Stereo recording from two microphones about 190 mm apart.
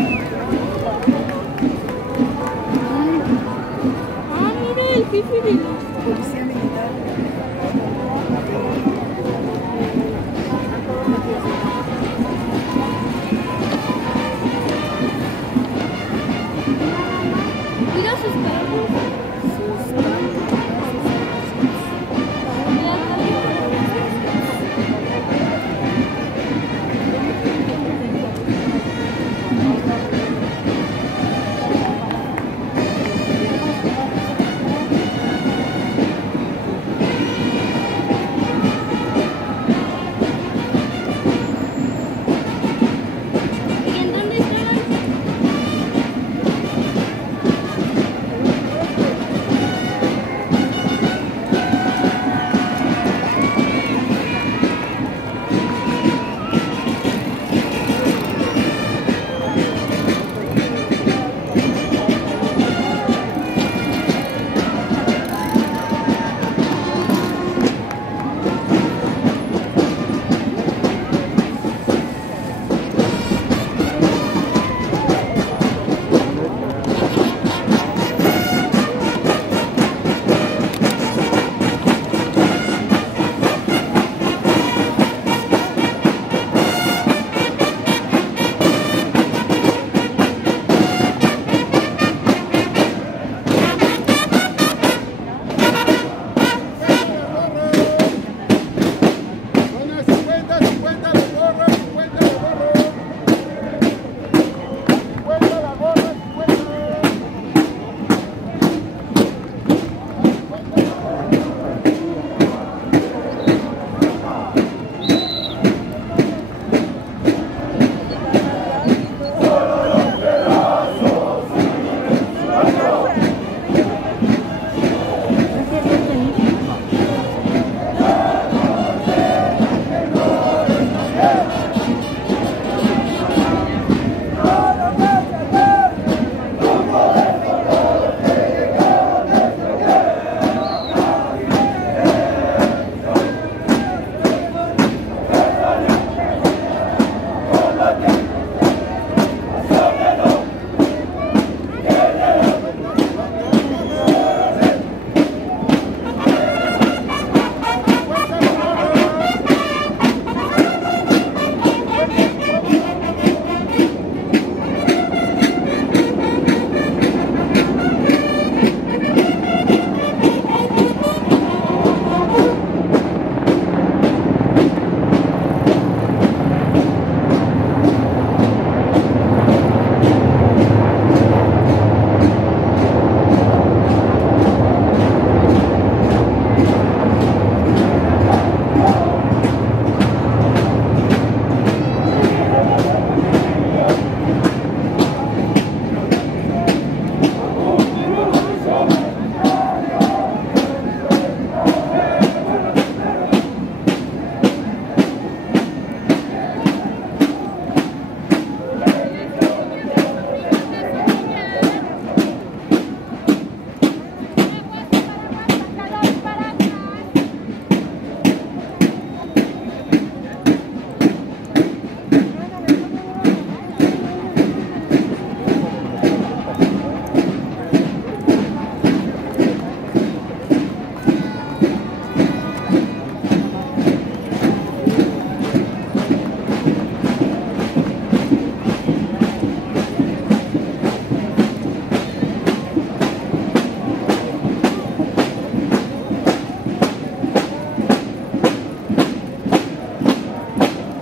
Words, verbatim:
Ah, mira el Fifi de los policía militar. Mira sus carros. Sus carros.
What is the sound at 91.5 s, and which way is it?
Music, 5° left (ahead or behind).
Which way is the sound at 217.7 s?
35° right (ahead or behind).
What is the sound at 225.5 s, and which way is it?
Music, 50° right (ahead or behind).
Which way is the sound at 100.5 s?
60° left (ahead or behind).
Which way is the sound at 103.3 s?
20° right (ahead or behind).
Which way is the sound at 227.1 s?
50° right (ahead or behind).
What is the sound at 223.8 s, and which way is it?
Music, 55° right (ahead or behind).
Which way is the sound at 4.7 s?
30° left (ahead or behind).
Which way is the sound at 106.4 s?
10° right (ahead or behind).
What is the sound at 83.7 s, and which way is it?
Music, 10° left (ahead or behind).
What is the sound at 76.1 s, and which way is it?
Music, 20° left (ahead or behind).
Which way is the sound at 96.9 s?
Centre (ahead or behind).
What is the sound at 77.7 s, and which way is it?
Music, 15° left (ahead or behind).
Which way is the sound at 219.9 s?
55° right (ahead or behind).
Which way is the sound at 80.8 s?
10° left (ahead or behind).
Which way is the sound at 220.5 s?
60° right (ahead or behind).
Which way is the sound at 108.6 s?
15° right (ahead or behind).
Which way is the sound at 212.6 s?
25° right (ahead or behind).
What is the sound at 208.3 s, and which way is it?
Music, 10° right (ahead or behind).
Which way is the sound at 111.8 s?
55° right (ahead or behind).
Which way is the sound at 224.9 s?
55° right (ahead or behind).